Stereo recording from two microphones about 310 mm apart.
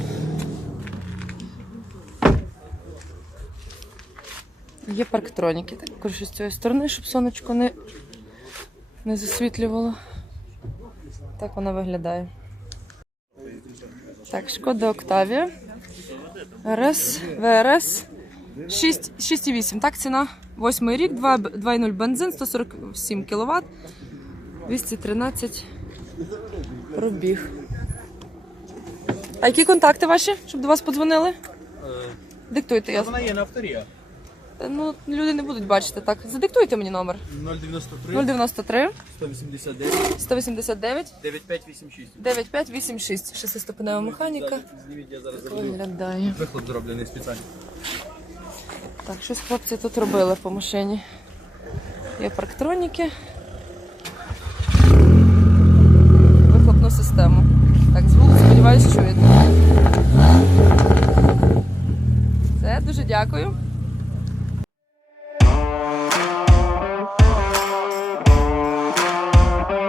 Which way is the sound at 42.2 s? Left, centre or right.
Centre.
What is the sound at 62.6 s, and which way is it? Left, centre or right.
Vehicle, centre.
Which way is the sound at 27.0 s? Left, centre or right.
Right.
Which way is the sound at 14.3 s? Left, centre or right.
Centre.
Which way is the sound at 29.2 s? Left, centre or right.
Centre.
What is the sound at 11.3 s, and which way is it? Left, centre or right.
Speech, centre.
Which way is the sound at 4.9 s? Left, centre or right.
Centre.